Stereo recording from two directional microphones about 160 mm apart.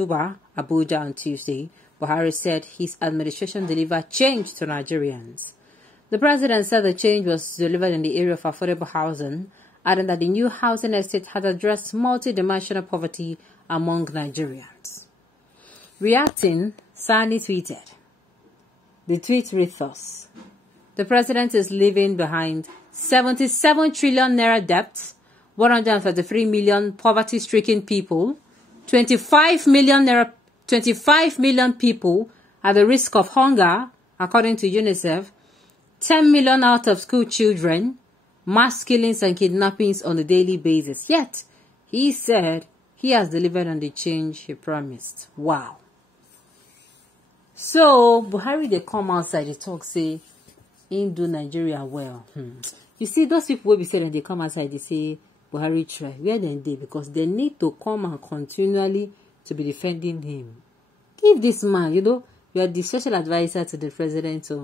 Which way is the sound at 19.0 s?
45° left (ahead or behind).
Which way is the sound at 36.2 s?
5° left (ahead or behind).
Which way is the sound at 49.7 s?
Centre (ahead or behind).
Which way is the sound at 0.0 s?
10° left (ahead or behind).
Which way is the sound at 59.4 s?
30° left (ahead or behind).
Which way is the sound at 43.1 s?
5° left (ahead or behind).